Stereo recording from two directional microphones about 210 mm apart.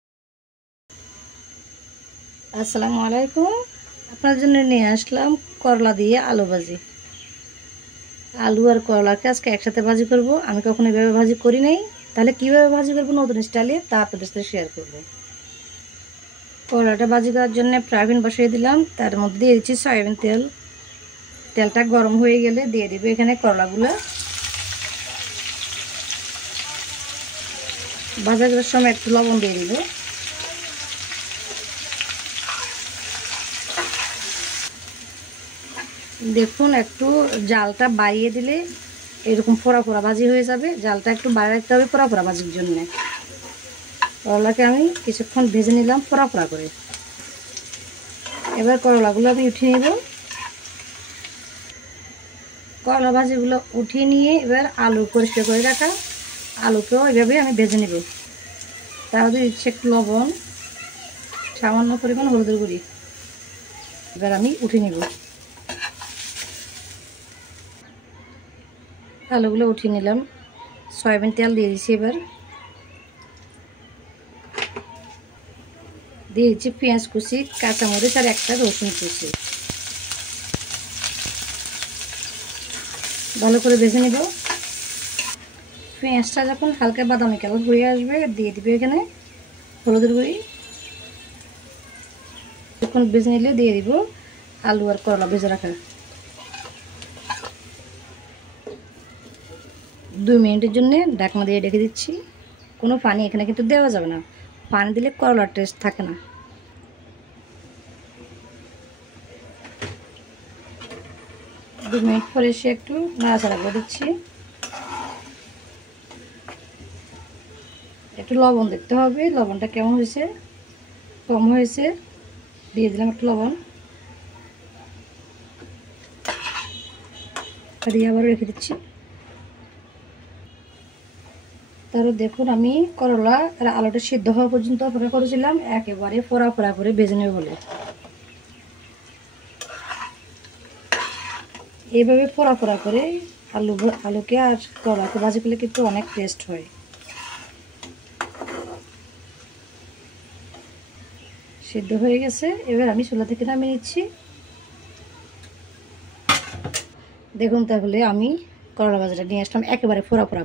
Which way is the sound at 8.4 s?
45° right (ahead or behind).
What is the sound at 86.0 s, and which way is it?
Speech, 50° right (ahead or behind).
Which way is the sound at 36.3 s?
55° right (ahead or behind).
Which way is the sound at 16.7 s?
50° right (ahead or behind).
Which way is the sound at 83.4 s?
45° right (ahead or behind).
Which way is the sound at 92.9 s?
50° right (ahead or behind).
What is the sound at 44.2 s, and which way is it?
Speech, 40° right (ahead or behind).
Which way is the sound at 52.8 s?
55° right (ahead or behind).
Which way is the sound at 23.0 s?
50° right (ahead or behind).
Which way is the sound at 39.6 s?
50° right (ahead or behind).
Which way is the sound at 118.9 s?
35° right (ahead or behind).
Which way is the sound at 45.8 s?
50° right (ahead or behind).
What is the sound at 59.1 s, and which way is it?
Speech, 50° right (ahead or behind).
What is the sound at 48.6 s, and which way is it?
Speech, 45° right (ahead or behind).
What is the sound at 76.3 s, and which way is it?
Speech, 50° right (ahead or behind).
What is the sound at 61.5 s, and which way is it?
Speech, 50° right (ahead or behind).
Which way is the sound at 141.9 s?
40° right (ahead or behind).